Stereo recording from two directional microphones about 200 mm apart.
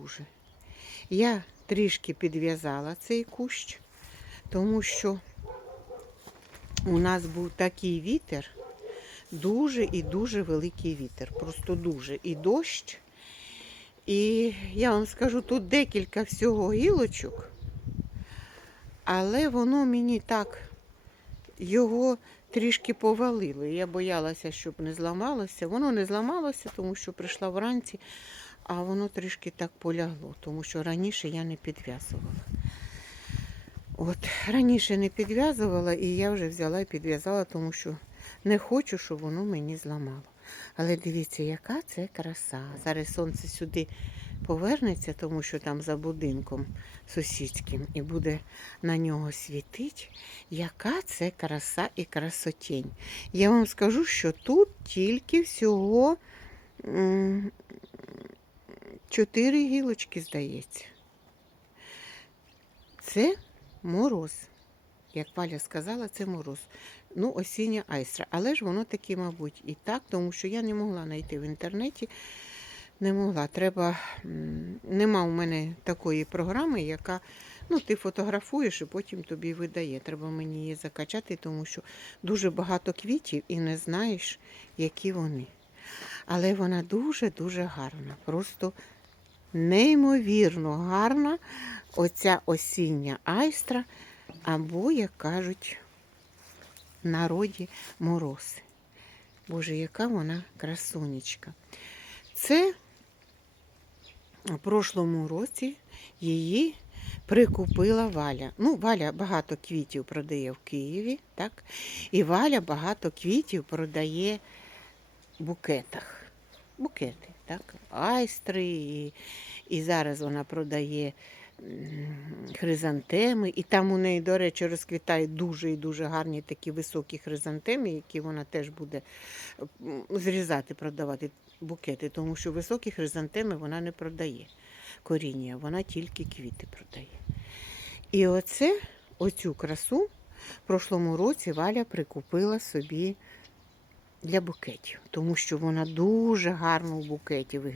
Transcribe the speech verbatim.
дуже. Я трішки підв'язала цей кущ, тому що у нас був такий вітер, дуже і дуже великий вітер, просто дуже, і дощ. І я вам скажу, тут декілька всього гілочок, але воно мені так, його трішки повалило. Я боялася, щоб не зламалося. Воно не зламалося, тому що прийшла вранці, а воно трішки так полягло, тому що раніше я не підв'язувала. От, раніше не підв'язувала, і я вже взяла і підв'язала, тому що не хочу, щоб воно мені зламало. Але дивіться, яка це краса. Зараз сонце сюди повернеться, тому що там за будинком сусідським, і буде на нього світити. Яка це краса і красотень. Я вам скажу, що тут тільки всього м- чотири гілочки, здається. Це мороз. Як Валя сказала, це мороз. Ну, осіння айстра. Але ж воно таки, мабуть, і так, тому що я не могла знайти в інтернеті. Не могла. Треба, нема у мене такої програми, яка, ну, ти фотографуєш і потім тобі видає. Треба мені її закачати, тому що дуже багато квітів і не знаєш, які вони. Але вона дуже-дуже гарна. Просто неймовірно гарна оця осіння айстра, або, як кажуть в народі, мороз. Боже, яка вона красунечка. Це в прошлому році її прикупила Валя. Ну, Валя багато квітів продає в Києві, так? І Валя багато квітів продає в букетах. Букети, так? Айстри, і, і зараз вона продає хризантеми. І там у неї, до речі, розквітають дуже і дуже гарні такі високі хризантеми, які вона теж буде зрізати, продавати букети, тому що високі хризантеми вона не продає коріння, вона тільки квіти продає. І оце, оцю красу в прошлому році Валя прикупила собі для букетів, тому що вона дуже гарно в букеті виглядає.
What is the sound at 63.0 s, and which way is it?
Speech, 5° left (ahead or behind).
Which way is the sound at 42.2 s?
5° left (ahead or behind).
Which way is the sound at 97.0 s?
10° left (ahead or behind).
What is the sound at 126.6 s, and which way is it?
Speech, centre (ahead or behind).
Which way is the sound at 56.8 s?
10° left (ahead or behind).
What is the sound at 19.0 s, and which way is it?
Speech, centre (ahead or behind).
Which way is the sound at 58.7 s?
10° left (ahead or behind).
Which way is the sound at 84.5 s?
5° left (ahead or behind).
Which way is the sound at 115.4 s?
10° left (ahead or behind).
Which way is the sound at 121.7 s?
10° left (ahead or behind).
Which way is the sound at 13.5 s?
40° left (ahead or behind).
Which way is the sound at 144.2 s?
10° left (ahead or behind).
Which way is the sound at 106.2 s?
Centre (ahead or behind).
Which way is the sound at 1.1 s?
5° left (ahead or behind).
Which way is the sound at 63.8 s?
10° left (ahead or behind).